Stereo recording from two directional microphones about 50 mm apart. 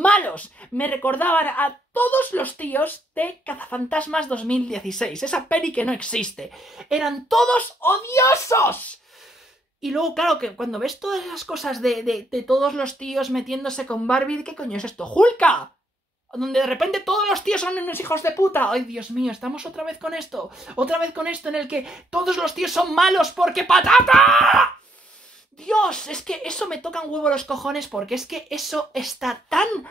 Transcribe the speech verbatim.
malos. Me recordaban a todos los tíos de Cazafantasmas dos mil dieciséis, esa peli que no existe. Eran todos odiosos. Y luego, claro, que cuando ves todas esas cosas de, de, de todos los tíos metiéndose con Barbie, ¿qué coño es esto? ¡Hulka! Donde de repente todos los tíos son unos hijos de puta. ¡Ay, Dios mío! Estamos otra vez con esto. Otra vez con esto en el que todos los tíos son malos porque ¡patata! Dios, es que eso me toca un huevo los cojones porque es que eso está tan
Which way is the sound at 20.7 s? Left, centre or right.
Right.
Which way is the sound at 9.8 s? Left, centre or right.
Centre.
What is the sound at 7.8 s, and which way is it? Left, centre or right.
Speech, left.